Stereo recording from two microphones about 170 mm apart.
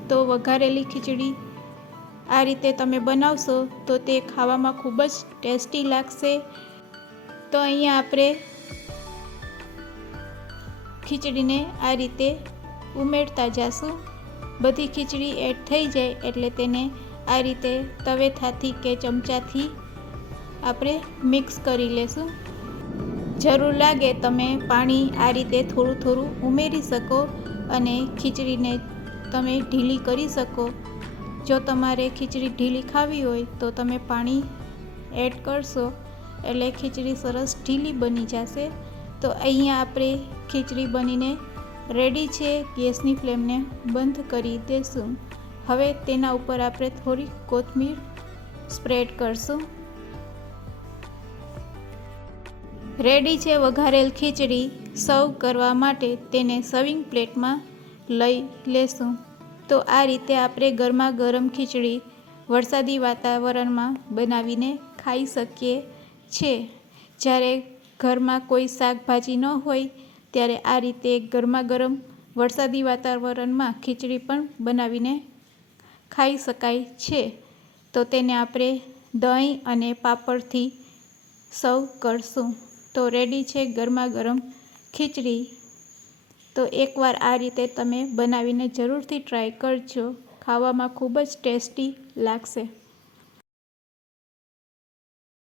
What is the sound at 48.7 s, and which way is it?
A woman's voice, 30° left (ahead or behind).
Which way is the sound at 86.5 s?
35° left (ahead or behind).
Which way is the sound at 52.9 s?
50° left (ahead or behind).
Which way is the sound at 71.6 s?
35° left (ahead or behind).